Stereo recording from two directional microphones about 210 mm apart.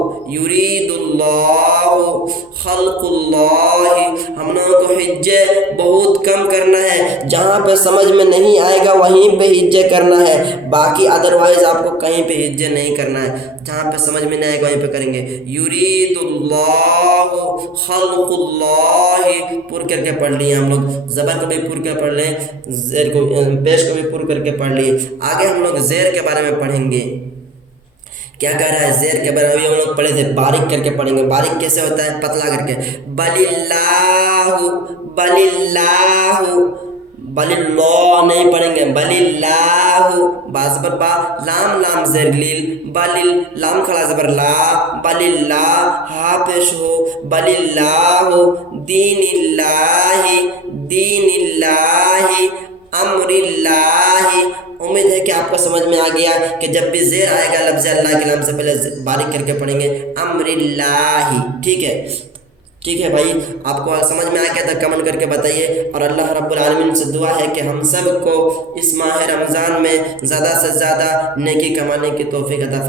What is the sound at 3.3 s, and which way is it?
Mantra, 45° right (ahead or behind).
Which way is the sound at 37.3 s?
35° right (ahead or behind).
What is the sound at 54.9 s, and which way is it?
A man's voice, 40° right (ahead or behind).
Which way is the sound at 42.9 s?
40° right (ahead or behind).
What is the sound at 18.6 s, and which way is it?
Speech, 45° right (ahead or behind).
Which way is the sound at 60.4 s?
45° right (ahead or behind).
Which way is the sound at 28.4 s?
40° right (ahead or behind).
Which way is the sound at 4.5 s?
45° right (ahead or behind).